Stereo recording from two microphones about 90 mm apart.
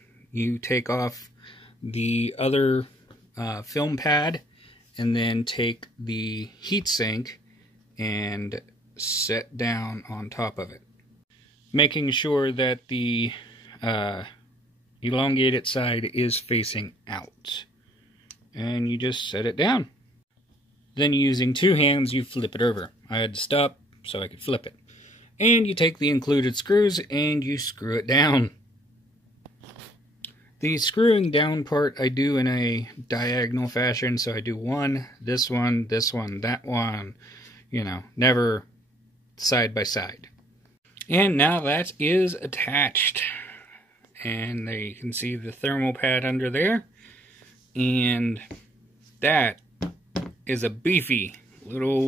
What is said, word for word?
you take off the other uh, film pad and then take the heatsink and set down on top of it, making sure that the uh, elongated side is facing out. And you just set it down. Then using two hands you flip it over. I had to stop so I could flip it. And you take the included screws and you screw it down. The screwing down part I do in a diagonal fashion, so I do one, this one, this one, that one, you know, never side by side. And now that is attached. And there you can see the thermal pad under there. And that is a beefy little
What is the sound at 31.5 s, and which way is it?
Speech, 50° left (ahead or behind).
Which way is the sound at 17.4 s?
55° left (ahead or behind).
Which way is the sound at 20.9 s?
50° left (ahead or behind).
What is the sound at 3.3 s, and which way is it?
Speech, 40° left (ahead or behind).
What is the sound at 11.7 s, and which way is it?
Speech, 60° left (ahead or behind).